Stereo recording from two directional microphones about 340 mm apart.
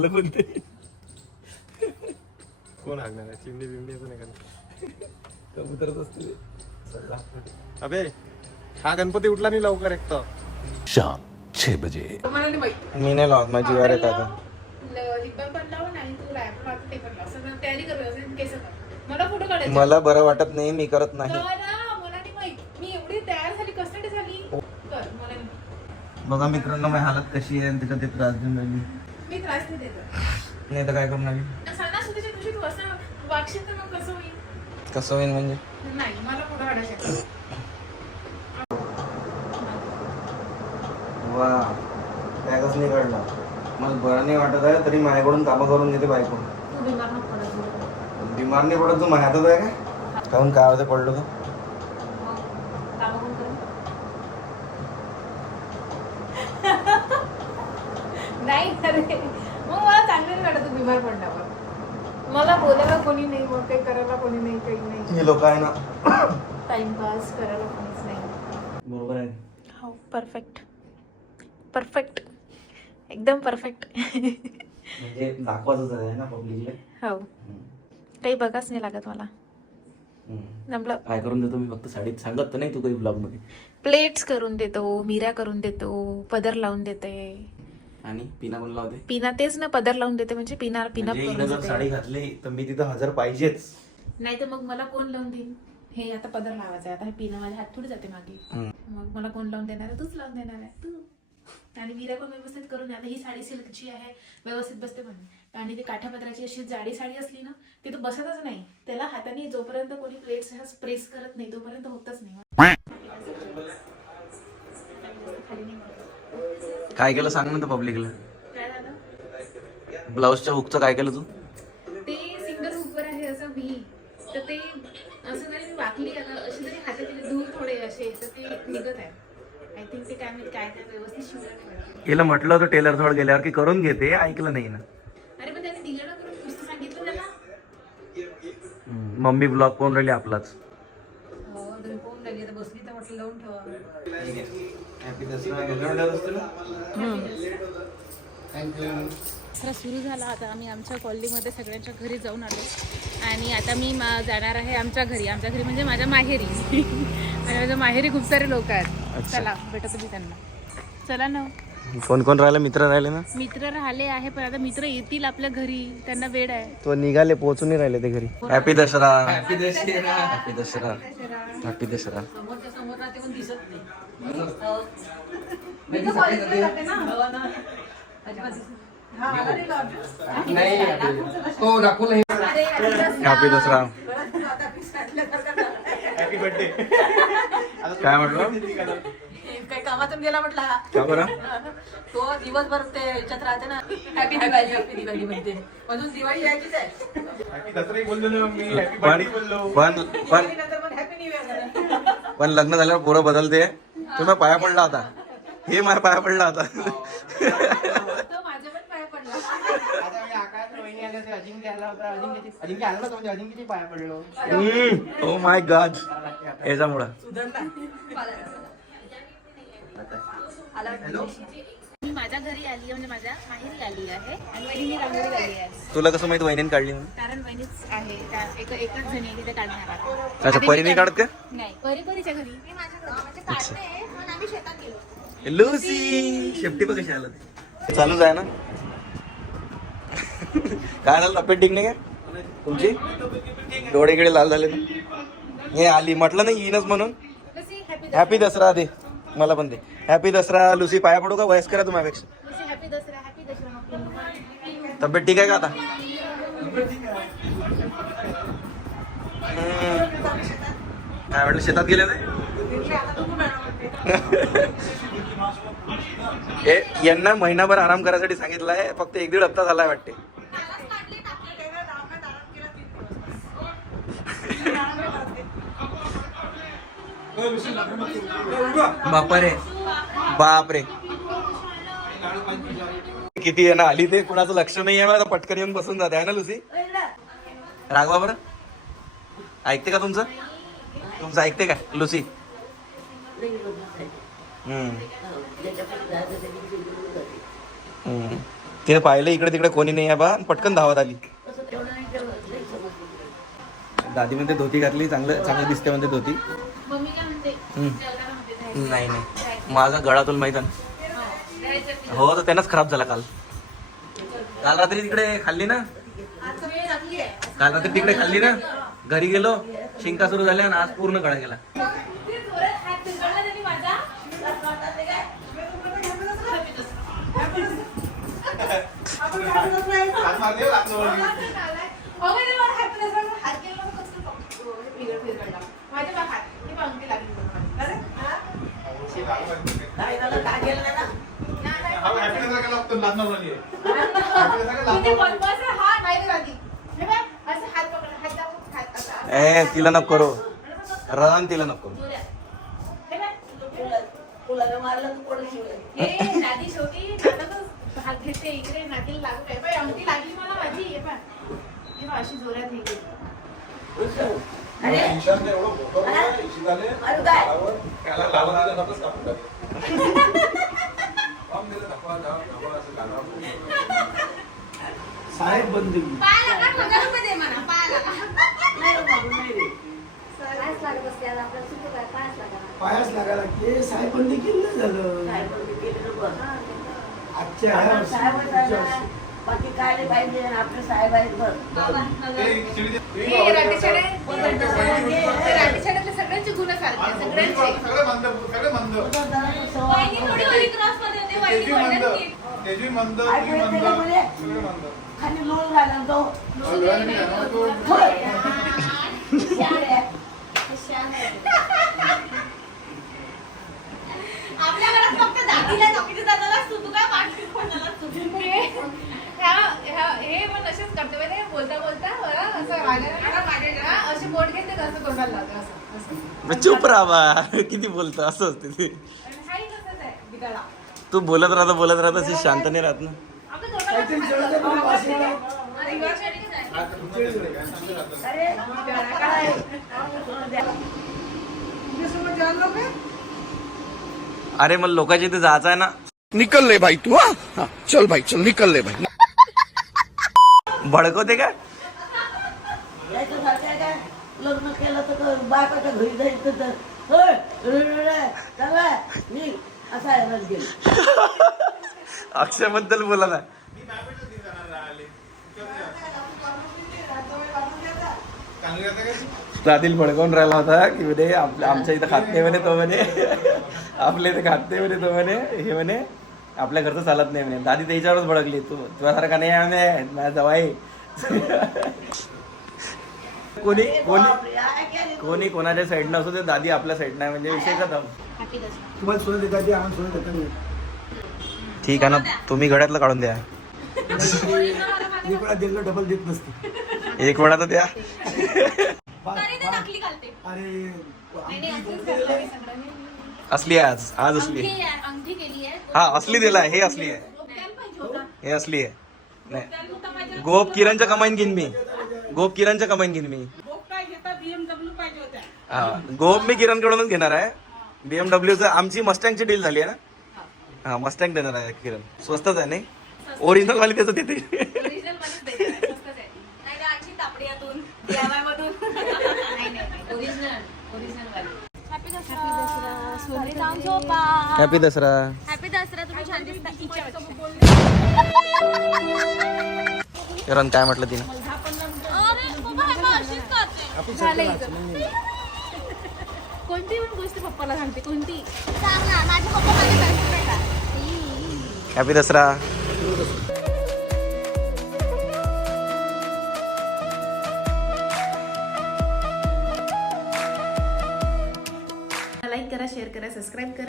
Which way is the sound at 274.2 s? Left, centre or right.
Centre.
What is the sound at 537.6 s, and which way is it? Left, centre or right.
Music, centre.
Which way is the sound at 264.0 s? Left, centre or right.
Centre.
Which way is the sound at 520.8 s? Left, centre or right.
Centre.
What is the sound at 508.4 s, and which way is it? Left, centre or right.
A man's voice, centre.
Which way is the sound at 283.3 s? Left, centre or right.
Centre.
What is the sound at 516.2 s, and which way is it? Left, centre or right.
A man's voice, centre.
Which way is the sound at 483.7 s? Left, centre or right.
Centre.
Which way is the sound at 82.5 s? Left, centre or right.
Centre.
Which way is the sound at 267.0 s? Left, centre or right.
Centre.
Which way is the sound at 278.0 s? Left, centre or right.
Centre.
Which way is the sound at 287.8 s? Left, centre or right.
Centre.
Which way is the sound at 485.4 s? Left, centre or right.
Centre.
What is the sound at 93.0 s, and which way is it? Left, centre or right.
A woman's voice, centre.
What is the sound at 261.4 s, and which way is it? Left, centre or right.
A man's voice, centre.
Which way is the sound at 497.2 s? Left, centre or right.
Centre.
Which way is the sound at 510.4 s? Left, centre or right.
Centre.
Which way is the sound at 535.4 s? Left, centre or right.
Centre.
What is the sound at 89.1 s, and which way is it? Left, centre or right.
A woman's voice, centre.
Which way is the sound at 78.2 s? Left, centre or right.
Centre.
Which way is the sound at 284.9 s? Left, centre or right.
Centre.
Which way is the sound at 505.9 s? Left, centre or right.
Centre.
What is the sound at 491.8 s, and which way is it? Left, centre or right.
A man's voice, centre.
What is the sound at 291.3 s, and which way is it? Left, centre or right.
A man's voice, centre.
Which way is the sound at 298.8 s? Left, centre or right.
Centre.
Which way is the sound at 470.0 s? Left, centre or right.
Centre.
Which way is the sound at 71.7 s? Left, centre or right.
Centre.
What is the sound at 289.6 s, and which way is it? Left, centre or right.
A man's voice, centre.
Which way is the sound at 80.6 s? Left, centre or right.
Centre.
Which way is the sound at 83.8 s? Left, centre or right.
Centre.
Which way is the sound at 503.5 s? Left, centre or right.
Centre.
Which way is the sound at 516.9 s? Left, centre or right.
Centre.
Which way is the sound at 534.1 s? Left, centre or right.
Centre.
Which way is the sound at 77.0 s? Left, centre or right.
Centre.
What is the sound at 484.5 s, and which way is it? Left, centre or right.
A woman's voice, right.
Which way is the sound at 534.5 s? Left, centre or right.
Centre.